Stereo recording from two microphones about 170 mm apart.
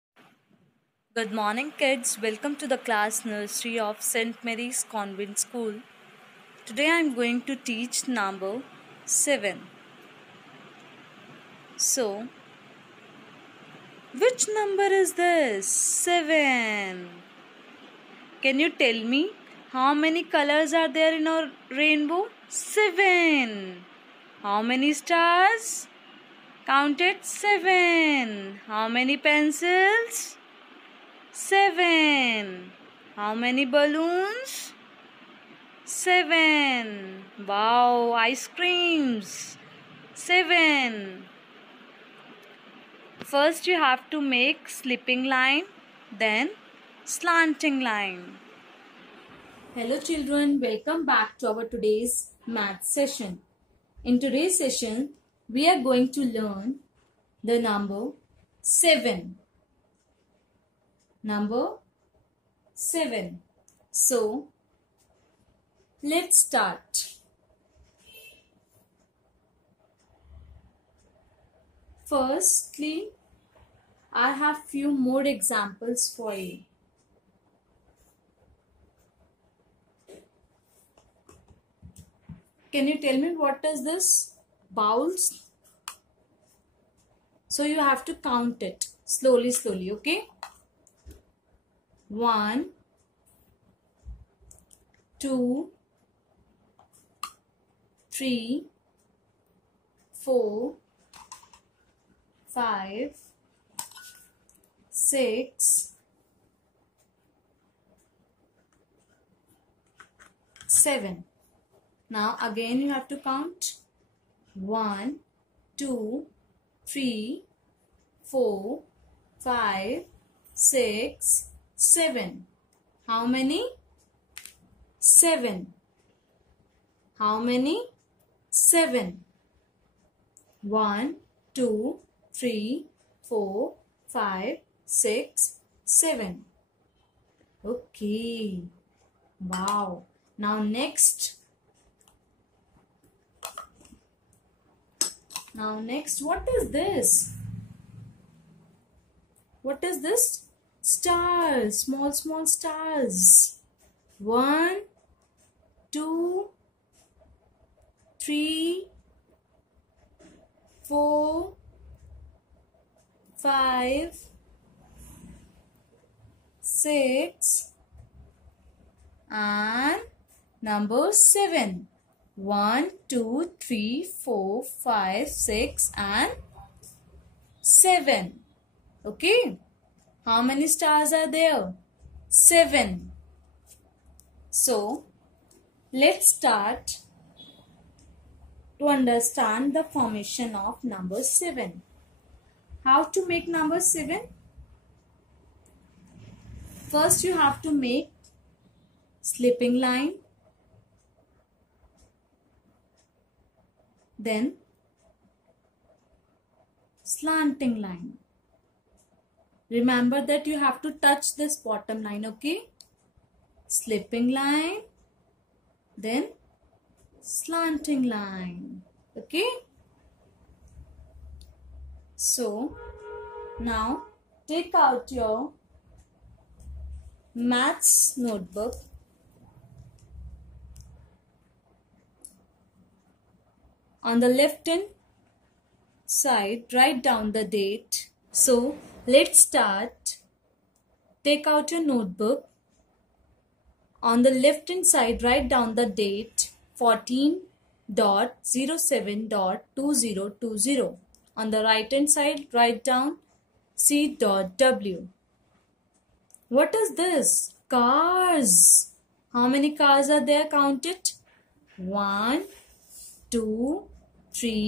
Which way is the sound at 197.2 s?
45° left (ahead or behind).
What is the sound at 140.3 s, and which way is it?
Female singing, 45° left (ahead or behind).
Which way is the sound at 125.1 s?
35° left (ahead or behind).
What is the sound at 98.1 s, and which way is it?
A woman's voice, 45° left (ahead or behind).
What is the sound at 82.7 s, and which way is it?
A woman's voice, 45° left (ahead or behind).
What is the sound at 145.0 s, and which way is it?
Cutlery, 40° left (ahead or behind).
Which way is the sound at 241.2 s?
40° left (ahead or behind).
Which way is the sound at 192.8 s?
40° left (ahead or behind).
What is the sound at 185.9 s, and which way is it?
A woman's voice, 35° left (ahead or behind).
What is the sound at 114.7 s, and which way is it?
A woman's voice, 45° left (ahead or behind).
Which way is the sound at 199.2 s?
45° left (ahead or behind).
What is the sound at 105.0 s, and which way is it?
A woman's voice, 50° left (ahead or behind).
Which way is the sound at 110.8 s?
40° left (ahead or behind).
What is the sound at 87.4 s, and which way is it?
A woman's voice, 40° left (ahead or behind).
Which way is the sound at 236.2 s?
40° left (ahead or behind).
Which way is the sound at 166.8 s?
45° left (ahead or behind).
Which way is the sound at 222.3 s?
40° left (ahead or behind).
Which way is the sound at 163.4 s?
45° left (ahead or behind).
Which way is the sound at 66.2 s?
30° left (ahead or behind).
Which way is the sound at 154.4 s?
50° left (ahead or behind).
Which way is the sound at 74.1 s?
35° left (ahead or behind).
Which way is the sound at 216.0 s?
45° left (ahead or behind).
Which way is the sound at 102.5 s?
45° left (ahead or behind).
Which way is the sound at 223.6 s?
40° left (ahead or behind).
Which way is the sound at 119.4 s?
40° left (ahead or behind).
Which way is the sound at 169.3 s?
50° left (ahead or behind).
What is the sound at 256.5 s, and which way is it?
A woman's voice, 40° left (ahead or behind).